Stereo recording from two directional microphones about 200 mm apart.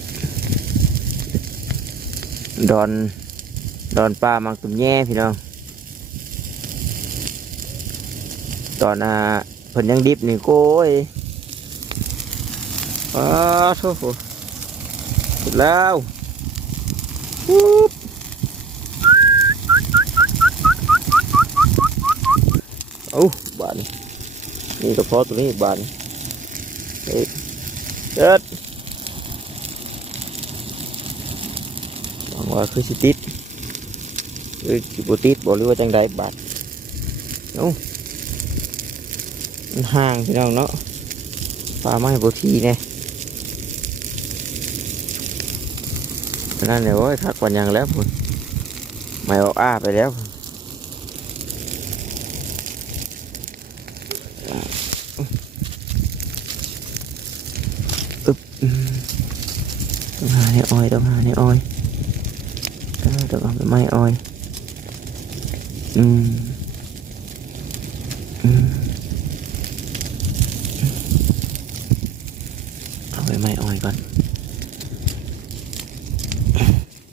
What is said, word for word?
ดอนดอนปลามังตุ่มแย่พี่น้องตอนอ่าเพิ่นยังดิบนี่โก้ยอ้าวโถ่สุดแล้วโอ้บานนี่ก็พอตัวนี้บานเฮ้ยเด็ดหวังว่าคือสิติดคือสิบติดบอกหรือว่าจังไดบาดเอ้ามันห่างพี่น้องเนาะปลาไม้โบทีเนี่ยนั่นเนี่ยโอ้ยทักวันยังแล้วพุ่นไม่ออกอ้าไปแล้วอึ๊บต้องหาในอ้อยต้องหาในอ้อยต้องเอาไปไม้อ้อยอืมอืมเอาไปไม้อ้อยก่อน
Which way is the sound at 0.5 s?
50° right (ahead or behind).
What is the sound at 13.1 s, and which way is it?
Speech, 25° right (ahead or behind).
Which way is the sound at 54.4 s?
30° right (ahead or behind).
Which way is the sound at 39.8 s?
25° right (ahead or behind).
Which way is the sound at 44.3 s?
40° right (ahead or behind).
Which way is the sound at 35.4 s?
20° right (ahead or behind).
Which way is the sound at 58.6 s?
20° right (ahead or behind).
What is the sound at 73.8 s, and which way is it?
Speech, 15° right (ahead or behind).